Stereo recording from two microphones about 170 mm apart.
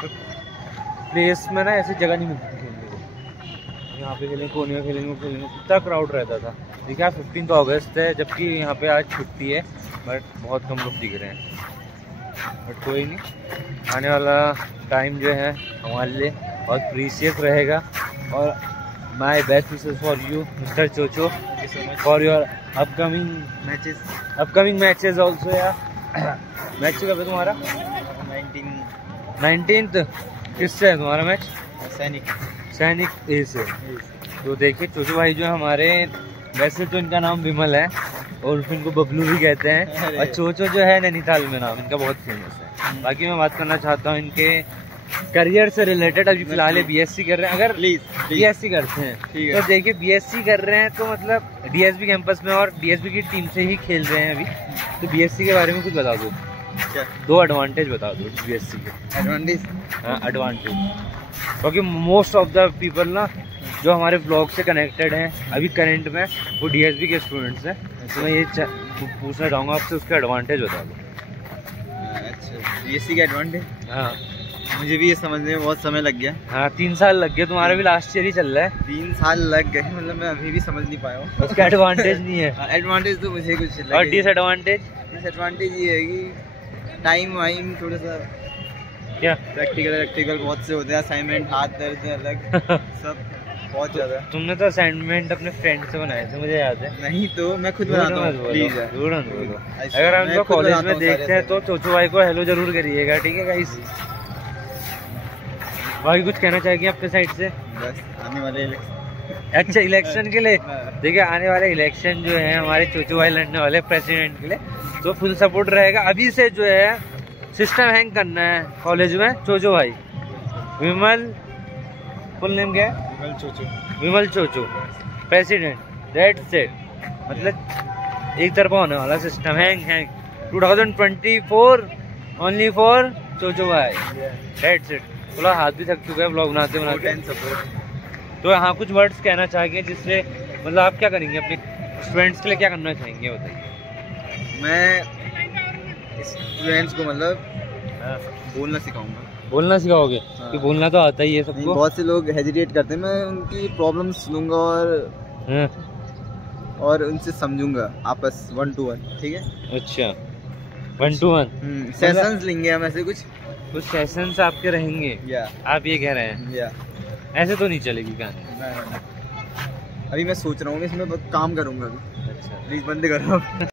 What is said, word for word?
Place में ना ऐसी जगह नहीं मिलती खेलने को, यहाँ पे खेलेंगे कोने में खेलेंगे खेलेंगे कितना क्राउड रहता था। देखिए आज फिफ्टीन अगस्त है जबकि यहाँ पे आज छुट्टी है, बट बहुत कम लोग दिख रहे हैं। बट कोई नहीं, आने वाला टाइम जो है हमारे लिए बहुत प्रीशियस रहेगा। और my best wishes for you mister Cho Cho for your upcoming matches upcoming matches also. या मैच कब है तुम्हारा? Nineteen nineteenth. किससे है तुम्हारा मैच? सैनिक सैनिक ए से। तो देखिए चोचो भाई जो हमारे, वैसे तो इनका नाम विमल है और फिर इनको बबलू भी कहते हैं, और चोचो जो है नैनीताल में नाम इनका बहुत फेमस है। बाकी मैं बात करना चाहता हूँ इनके करियर से रिलेटेड। अभी फिलहाल बीएससी कर रहे हैं, अगर बीएससी करते हैं तो देखिए बीएससी कर रहे हैं तो मतलब डीएसबी कैंपस में और डीएसबी की टीम से ही खेल रहे हैं अभी। तो बीएससी के बारे में कुछ बता दो, दो एडवांटेज बता दो बीएससी के। एडवांटेज? हाँ एडवांटेज, क्योंकि मोस्ट ऑफ द पीपल ना जो हमारे ब्लॉग से कनेक्टेड हैं अभी करंट में वो डीएसबी के स्टूडेंट्स हैं। तो मैं ये पूछना चाहूँगा आपसे उसका एडवांटेज बता दो। अच्छा बीएससी का एडवांटेज? हाँ मुझे भी ये समझने में बहुत समय लग गया। हाँ तीन साल लग गए, तुम्हारा भी लास्ट ईयर ही चल रहा है। तीन साल लग गए, मतलब मैं अभी भी समझ नहीं पाया हूँ। उसका एडवांटेज नहीं है? एडवांटेज तो मुझे कुछ। और डिसएडवांटेज? डिसएडवांटेज ये है कि टाइम वाइम थोड़ा सा क्या प्रैक्टिकल प्रैक्टिकल बहुत से होते हैं, असाइनमेंट हाथ दर्द अलग सब बहुत ज़्यादा। तुमने तो असाइनमेंट अपने फ्रेंड से बनाए थे मुझे याद है। नहीं तो मैं खुद बनाता हूँ, प्लीज जरूर। अगर हम लोग कॉलेज में देखते हैं तो चोचो भाई को हेलो जरूर करिएगा, ठीक है गाइस। बाकी कुछ कहना चाहेंगे अपने साइड से? बस आने वाले इलेक्शन। अच्छा इलेक्शन के लिए? देखिए आने वाले इलेक्शन जो है हमारे चोचो भाई लड़ने वाले प्रेसिडेंट के लिए, तो फुल सपोर्ट रहेगा। अभी से जो है सिस्टम हैंग करना है कॉलेज में। चोचो भाई विमल, फुल नेम क्या है? विमल Cho Cho. Vimal Cho Cho president, that's set. मतलब एक तरफा होने वाला system hang hang two thousand twenty four only for Cho Cho भाई, दैट्स इट। थोड़ा हाथ भी थक चुका है ब्लॉग बनाते बनाते। तो हाँ कुछ वर्ड्स कहना चाहेंगे जिससे मतलब आप क्या करेंगे अपने स्टूडेंट्स के लिए, क्या करना चाहेंगे बताइए। मैं स्टूडेंट्स को मतलब बोलना सिखाऊंगा। बोलना सिखाओगे? हाँ। कि बोलना तो आता ही है सबको। बहुत से लोग हेजिटेट करते हैं, मैं उनकी प्रॉब्लम सुनूंगा और हाँ। और उनसे समझूंगा आपस वन टू वन, ठीक है? अच्छा वन टू वन सेशंस लेंगे हम, ऐसे कुछ कुछ सेशंस आपके रहेंगे या आप ये कह रहे हैं? या ऐसे तो नहीं चलेगी कहानी। अभी मैं सोच रहा हूँ इसमें काम करूँगा अभी। अच्छा प्लीज बंद करो।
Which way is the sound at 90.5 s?
40° right (ahead or behind).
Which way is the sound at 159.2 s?
10° right (ahead or behind).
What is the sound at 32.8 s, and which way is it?
Speech, 20° right (ahead or behind).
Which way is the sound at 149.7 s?
35° left (ahead or behind).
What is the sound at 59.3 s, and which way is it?
Speech, 35° right (ahead or behind).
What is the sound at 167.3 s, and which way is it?
Speech, 5° left (ahead or behind).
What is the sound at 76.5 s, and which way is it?
Speech, 5° right (ahead or behind).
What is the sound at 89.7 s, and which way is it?
Speech, 30° right (ahead or behind).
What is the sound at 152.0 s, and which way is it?
Speech, 10° left (ahead or behind).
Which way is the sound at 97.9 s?
5° right (ahead or behind).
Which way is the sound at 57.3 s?
15° right (ahead or behind).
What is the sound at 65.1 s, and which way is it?
Speech, 15° right (ahead or behind).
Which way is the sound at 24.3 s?
20° right (ahead or behind).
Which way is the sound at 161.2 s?
35° left (ahead or behind).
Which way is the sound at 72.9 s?
35° right (ahead or behind).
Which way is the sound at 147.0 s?
5° left (ahead or behind).